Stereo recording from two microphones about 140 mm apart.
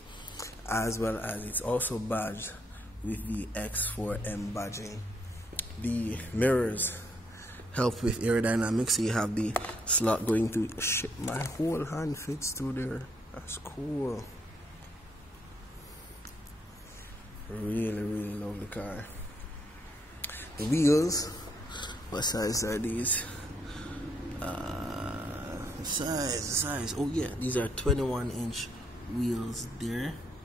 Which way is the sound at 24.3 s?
10° left (ahead or behind).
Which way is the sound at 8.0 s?
10° right (ahead or behind).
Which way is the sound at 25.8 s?
30° right (ahead or behind).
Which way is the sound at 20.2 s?
15° left (ahead or behind).